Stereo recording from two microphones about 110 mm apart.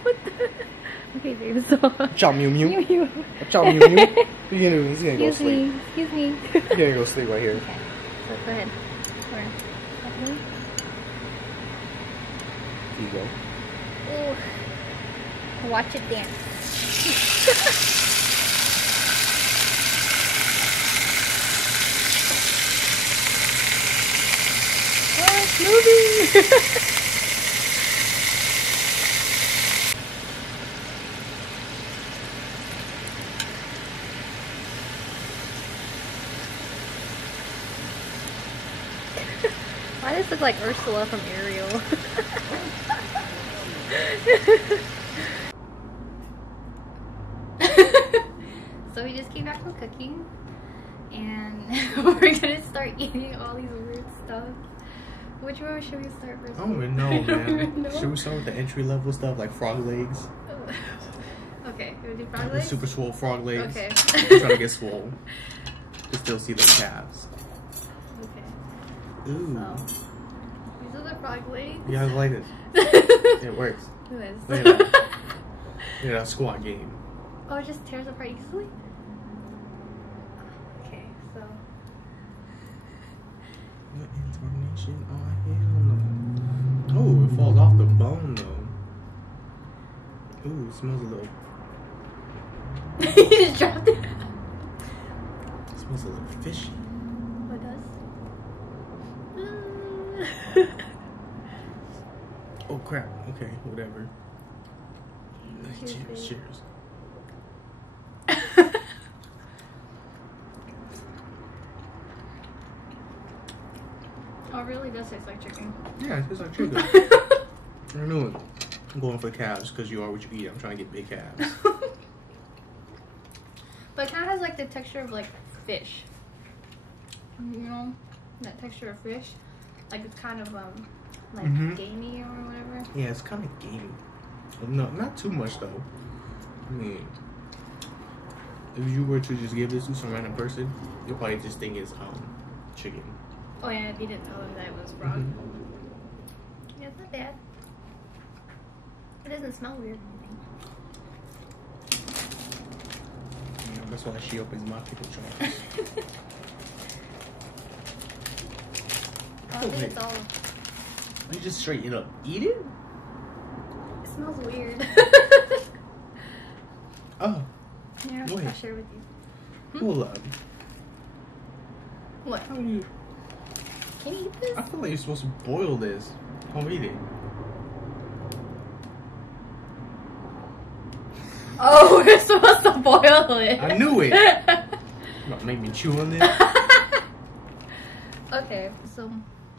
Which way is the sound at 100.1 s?
15° left (ahead or behind).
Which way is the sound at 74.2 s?
15° left (ahead or behind).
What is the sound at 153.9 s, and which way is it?
Speech, 15° right (ahead or behind).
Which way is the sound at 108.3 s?
15° left (ahead or behind).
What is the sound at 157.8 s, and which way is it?
Typewriter, 15° left (ahead or behind).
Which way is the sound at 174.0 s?
15° left (ahead or behind).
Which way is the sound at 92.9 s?
15° left (ahead or behind).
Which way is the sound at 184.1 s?
15° left (ahead or behind).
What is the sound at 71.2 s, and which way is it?
A woman's voice, 15° left (ahead or behind).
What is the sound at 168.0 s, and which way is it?
Speech, 15° left (ahead or behind).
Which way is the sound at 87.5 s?
15° right (ahead or behind).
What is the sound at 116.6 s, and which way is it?
Chuckle, 15° left (ahead or behind).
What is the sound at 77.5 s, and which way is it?
A woman's voice, 15° left (ahead or behind).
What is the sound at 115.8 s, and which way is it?
A man's voice, 15° right (ahead or behind).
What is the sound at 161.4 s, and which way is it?
Speech, 15° right (ahead or behind).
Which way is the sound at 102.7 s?
5° right (ahead or behind).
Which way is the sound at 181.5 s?
15° left (ahead or behind).